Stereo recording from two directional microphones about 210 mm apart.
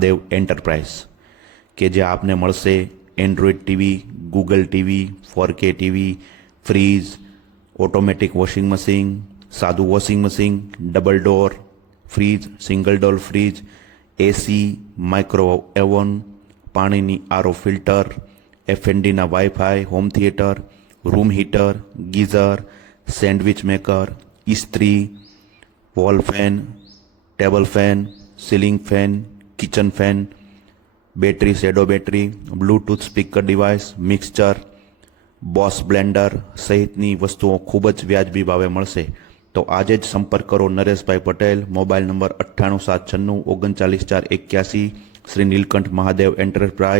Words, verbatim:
દેવ enterprise, કે જે આપને મળશે Android TV, Google TV, four કે TV, fridge, automatic washing machine, સાદું washing machine, double door fridge, single door fridge, એસી, micro oven, પાણીની આરો filter, એફએનડીના wifi, home theatre, room heater, geyser, sandwich maker, ઇસ્ત્રી, wall fan, table fan, ceiling fan, kitchen fan, battery shadow battery, Bluetooth speaker device, mixture, boss Blender સહિતની વસ્તુઓ ખૂબ જ વ્યાજબી ભાવે મળશે. તો આજે જ સંપર્ક કરો નરેશભાઈ પટેલ. મોબાઈલ નંબર અઠ્ઠાણું સાત છન્નું ઓગણચાલીસ ચાર એક્યાસી, શ્રી નીલકંઠ મહાદેવ એન્ટરપ્રાઇઝ.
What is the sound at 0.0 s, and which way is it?
Speech, 50° right (ahead or behind).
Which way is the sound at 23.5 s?
50° right (ahead or behind).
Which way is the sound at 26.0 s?
50° right (ahead or behind).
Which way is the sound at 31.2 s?
50° right (ahead or behind).